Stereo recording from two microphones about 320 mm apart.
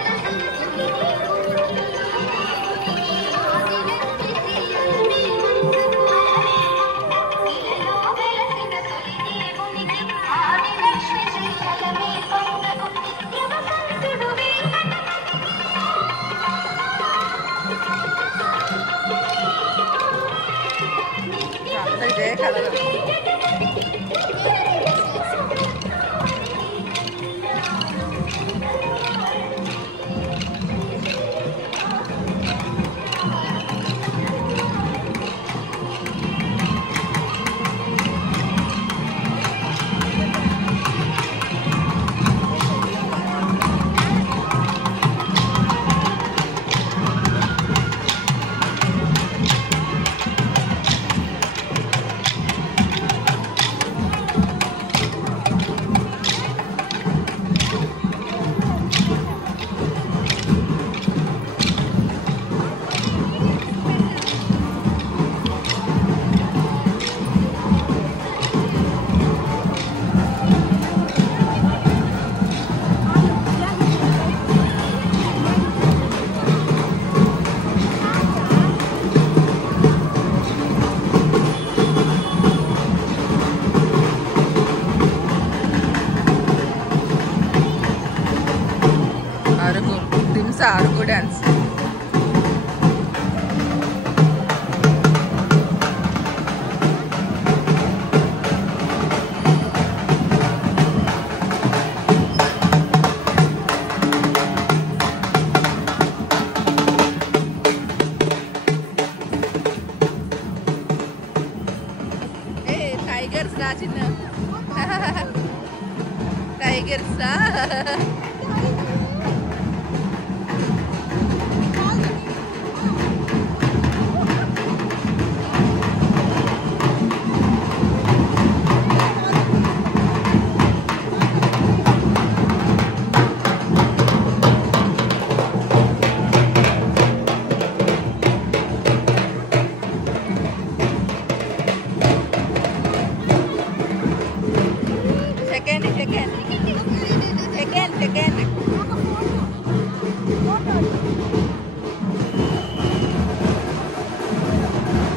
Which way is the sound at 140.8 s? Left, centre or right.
Right.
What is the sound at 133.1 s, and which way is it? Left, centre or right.
Music, centre.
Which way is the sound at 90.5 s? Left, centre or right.
Centre.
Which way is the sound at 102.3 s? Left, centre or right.
Centre.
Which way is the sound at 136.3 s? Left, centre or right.
Right.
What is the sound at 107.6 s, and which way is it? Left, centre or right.
Music, right.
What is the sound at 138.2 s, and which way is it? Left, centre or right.
Music, right.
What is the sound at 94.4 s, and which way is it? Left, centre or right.
Music, centre.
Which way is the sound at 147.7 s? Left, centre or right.
Centre.